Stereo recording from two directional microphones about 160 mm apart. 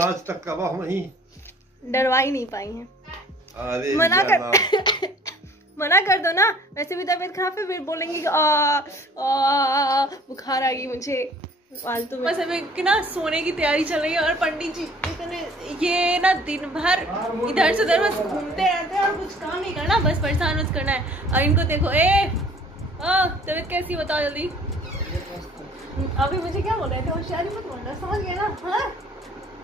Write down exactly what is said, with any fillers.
आज तक का हम ही डरवा ही नहीं पाई हैं। अरे मना कर मना कर दो ना, वैसे भी तबीयत खराब है, फिर बोलेंगे कि आ आ बुखार आ गई मुझे फालतू में। बस अभी कि ना सोने की तैयारी चल रही है और पंडित जी ये ना दिन भर इधर से उधर बस घूमते रहते हैं और कुछ काम नहीं करना, बस परेशान मत करना है। और इनको देखो, ए तबीयत कैसी बता जल्दी। अभी मुझे क्या बोल रहे थे, होशियारी मत बोलना, समझ गया ना। हाँ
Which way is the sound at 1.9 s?
15° left (ahead or behind).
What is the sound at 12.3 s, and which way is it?
A woman's voice, 5° right (ahead or behind).